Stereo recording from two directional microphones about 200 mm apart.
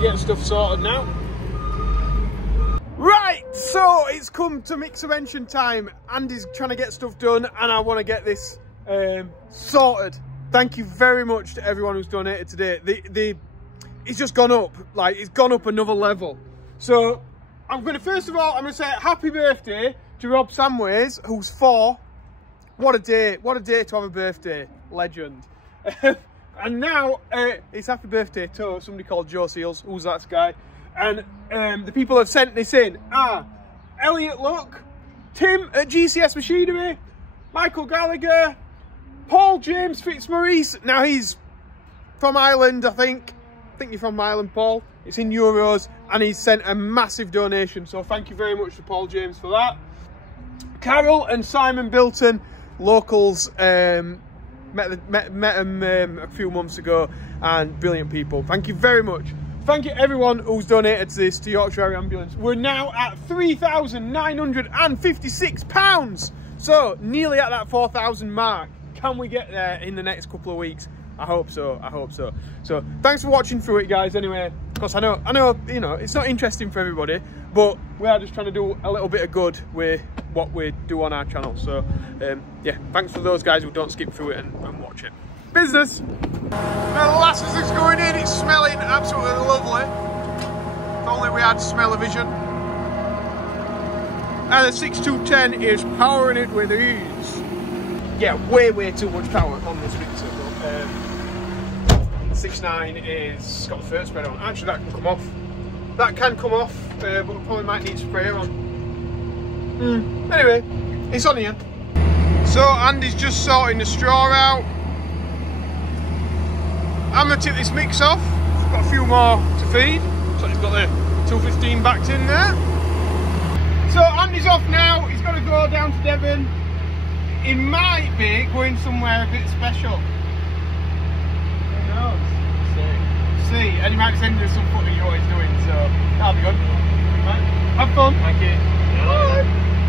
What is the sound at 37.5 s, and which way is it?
A man's voice, 10° right (ahead or behind).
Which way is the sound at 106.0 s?
5° left (ahead or behind).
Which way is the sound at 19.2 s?
10° left (ahead or behind).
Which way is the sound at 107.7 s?
5° left (ahead or behind).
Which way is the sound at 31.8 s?
5° left (ahead or behind).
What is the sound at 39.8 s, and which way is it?
A man's voice, 5° left (ahead or behind).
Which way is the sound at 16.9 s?
10° right (ahead or behind).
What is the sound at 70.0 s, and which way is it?
Speech, 10° left (ahead or behind).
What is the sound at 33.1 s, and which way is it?
A man's voice, 15° right (ahead or behind).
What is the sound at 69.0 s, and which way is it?
Speech, 10° right (ahead or behind).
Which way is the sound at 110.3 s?
10° left (ahead or behind).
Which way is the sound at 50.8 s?
5° left (ahead or behind).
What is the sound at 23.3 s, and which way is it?
A man's voice, 15° left (ahead or behind).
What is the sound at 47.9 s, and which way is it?
Speech, centre (ahead or behind).